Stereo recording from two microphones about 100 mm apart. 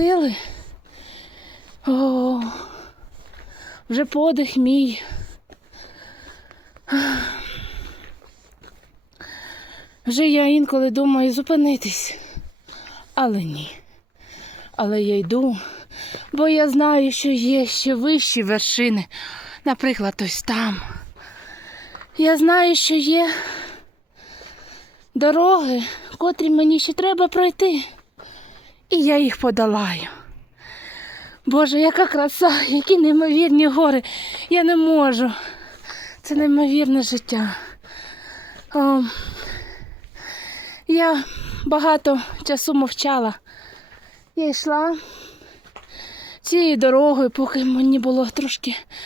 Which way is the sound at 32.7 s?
50° left (ahead or behind).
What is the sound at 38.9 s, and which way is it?
Speech, 45° left (ahead or behind).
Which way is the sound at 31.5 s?
55° left (ahead or behind).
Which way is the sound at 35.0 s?
45° left (ahead or behind).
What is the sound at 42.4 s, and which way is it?
Speech, 50° left (ahead or behind).